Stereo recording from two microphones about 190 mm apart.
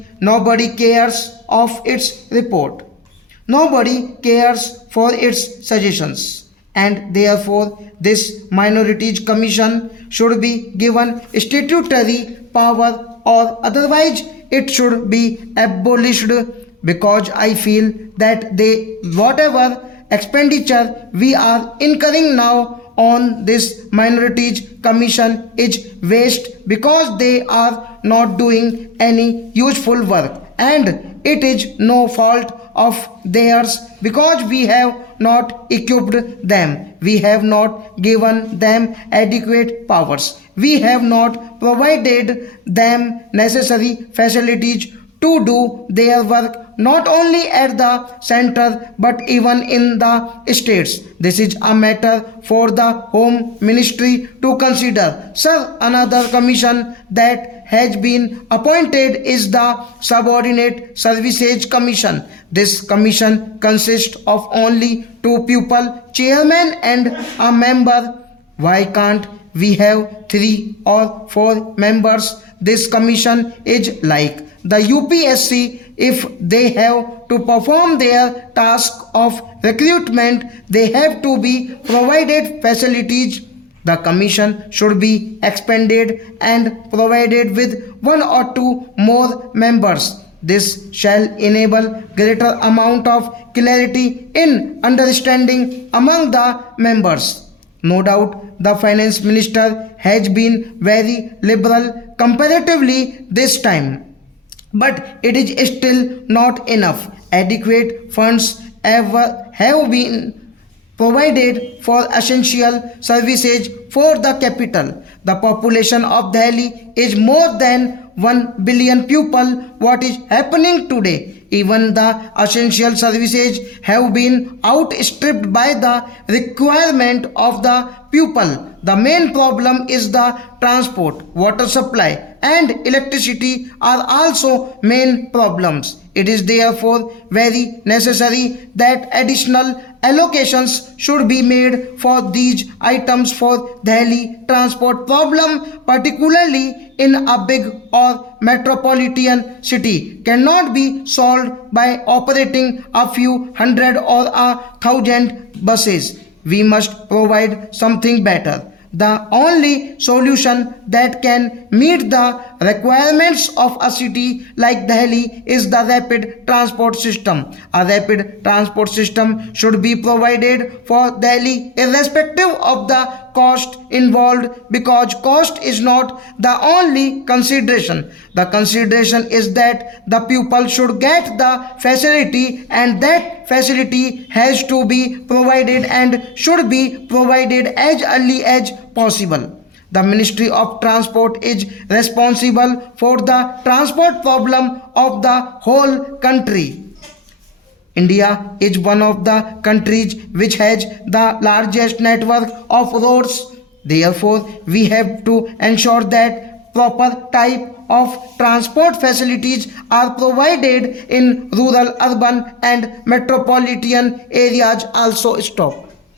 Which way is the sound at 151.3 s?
50° left (ahead or behind).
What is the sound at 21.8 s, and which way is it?
Speech, 50° left (ahead or behind).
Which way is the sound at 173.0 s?
50° left (ahead or behind).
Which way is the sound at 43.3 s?
50° left (ahead or behind).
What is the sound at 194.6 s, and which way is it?
Speech, 50° left (ahead or behind).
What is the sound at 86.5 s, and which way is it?
Speech, 50° left (ahead or behind).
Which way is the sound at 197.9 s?
55° left (ahead or behind).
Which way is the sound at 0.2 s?
45° left (ahead or behind).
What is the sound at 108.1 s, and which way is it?
Speech, 50° left (ahead or behind).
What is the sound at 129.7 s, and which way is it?
Speech, 50° left (ahead or behind).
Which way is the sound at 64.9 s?
50° left (ahead or behind).